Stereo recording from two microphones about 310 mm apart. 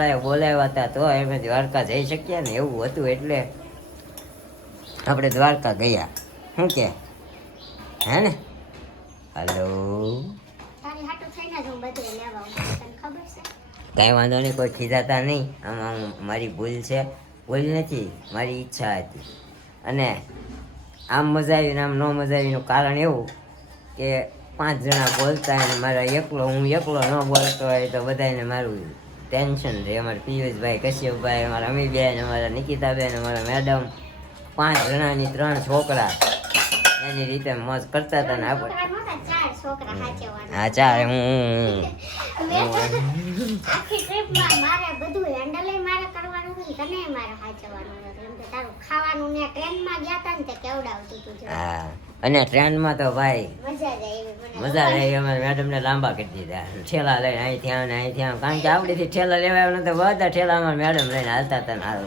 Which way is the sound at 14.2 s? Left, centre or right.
Right.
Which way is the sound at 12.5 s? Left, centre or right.
Centre.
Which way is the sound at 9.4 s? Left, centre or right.
Centre.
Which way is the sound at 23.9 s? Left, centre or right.
Centre.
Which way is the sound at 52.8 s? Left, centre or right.
Centre.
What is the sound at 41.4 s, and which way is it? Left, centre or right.
Speech, centre.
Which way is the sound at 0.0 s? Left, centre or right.
Centre.